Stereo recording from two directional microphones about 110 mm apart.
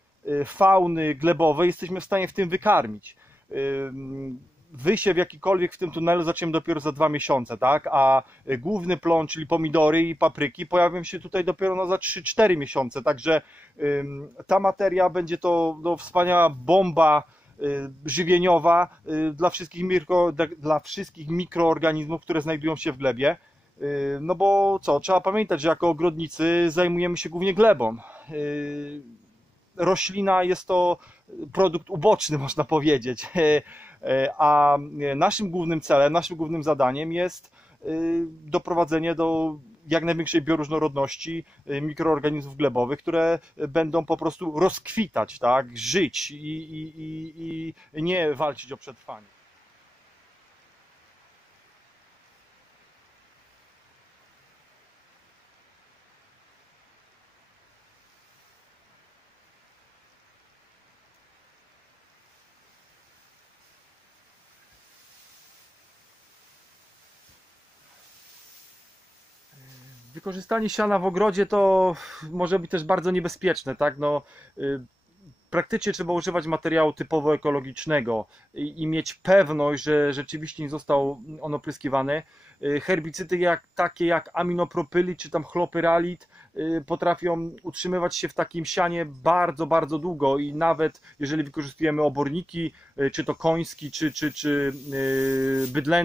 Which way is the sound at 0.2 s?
15° right (ahead or behind).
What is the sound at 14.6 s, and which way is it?
Speech, 5° right (ahead or behind).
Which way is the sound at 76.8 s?
5° right (ahead or behind).